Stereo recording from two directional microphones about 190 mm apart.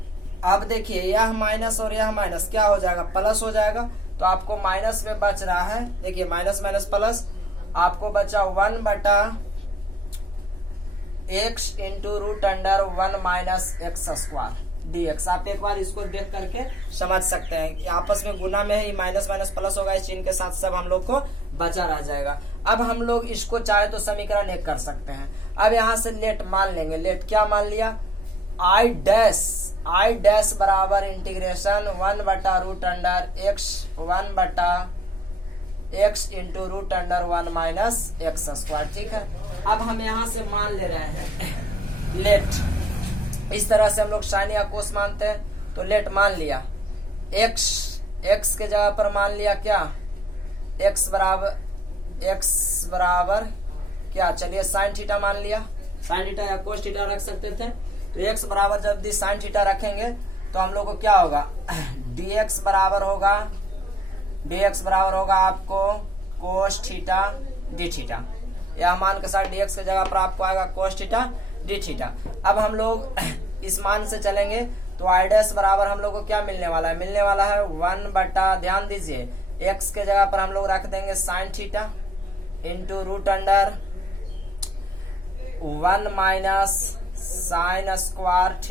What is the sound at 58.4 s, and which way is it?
Speech, 15° right (ahead or behind).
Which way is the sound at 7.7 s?
10° right (ahead or behind).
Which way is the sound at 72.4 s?
15° right (ahead or behind).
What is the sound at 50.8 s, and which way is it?
Speech, 15° right (ahead or behind).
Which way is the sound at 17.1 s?
35° right (ahead or behind).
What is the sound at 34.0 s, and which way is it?
Speech, 15° right (ahead or behind).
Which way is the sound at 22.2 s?
25° right (ahead or behind).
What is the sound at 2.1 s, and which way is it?
Speech, 25° right (ahead or behind).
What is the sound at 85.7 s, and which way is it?
A man's voice, 10° right (ahead or behind).